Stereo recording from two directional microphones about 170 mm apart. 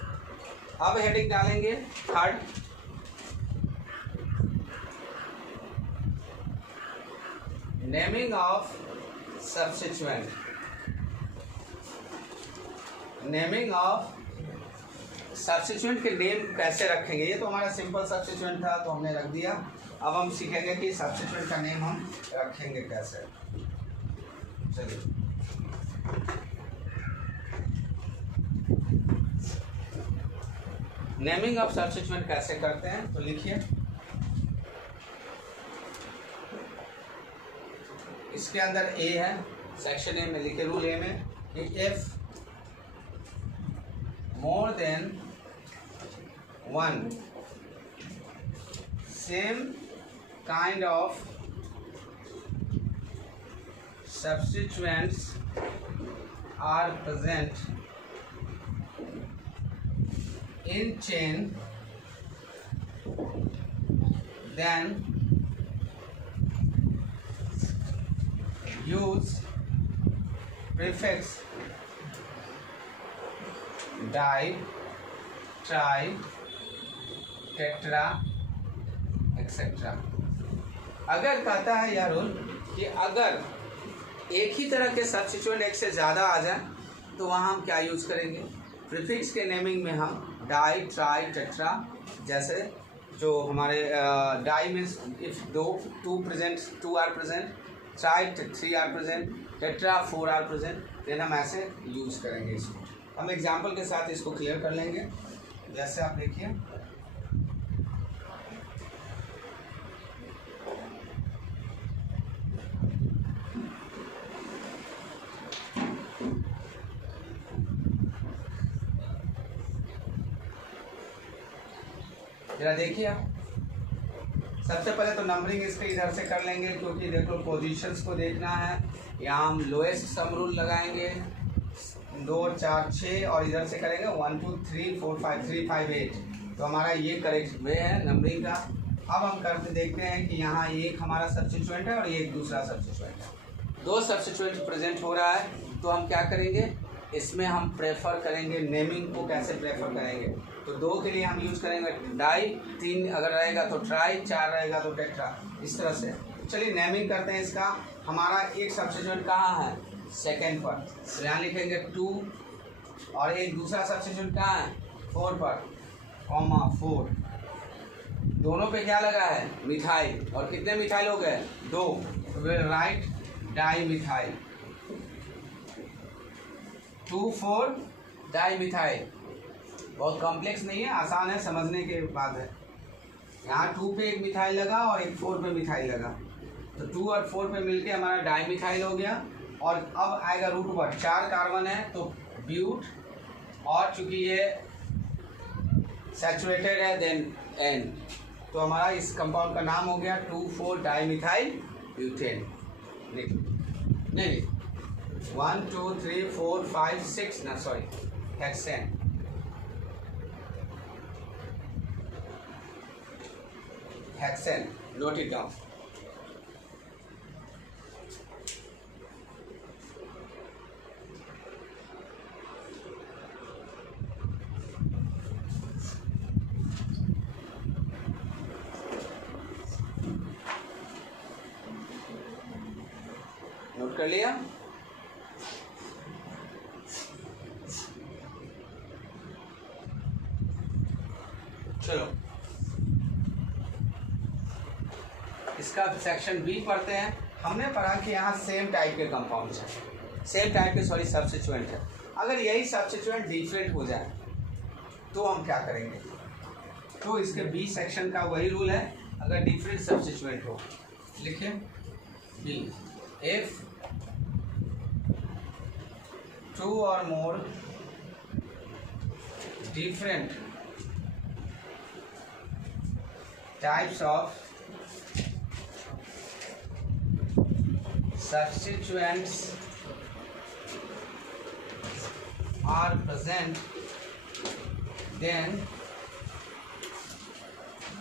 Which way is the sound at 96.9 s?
20° left (ahead or behind).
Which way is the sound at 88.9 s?
15° left (ahead or behind).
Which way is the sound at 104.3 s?
30° left (ahead or behind).